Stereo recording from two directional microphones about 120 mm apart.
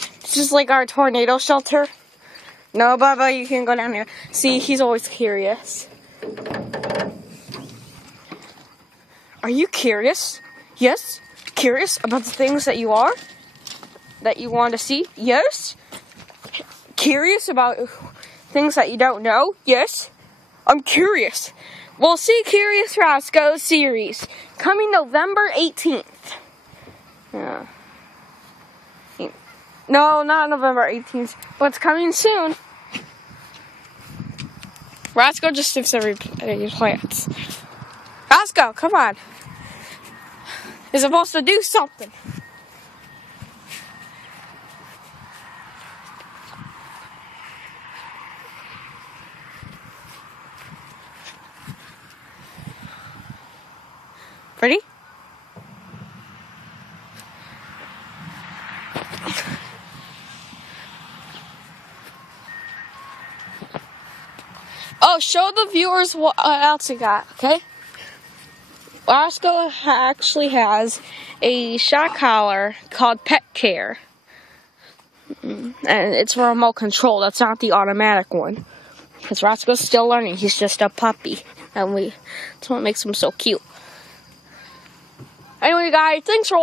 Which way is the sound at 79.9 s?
25° right (ahead or behind).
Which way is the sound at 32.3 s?
30° right (ahead or behind).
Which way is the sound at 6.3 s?
Centre (ahead or behind).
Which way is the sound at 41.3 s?
15° left (ahead or behind).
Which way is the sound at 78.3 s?
50° right (ahead or behind).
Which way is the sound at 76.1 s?
40° right (ahead or behind).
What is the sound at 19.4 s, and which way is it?
Speech, 20° right (ahead or behind).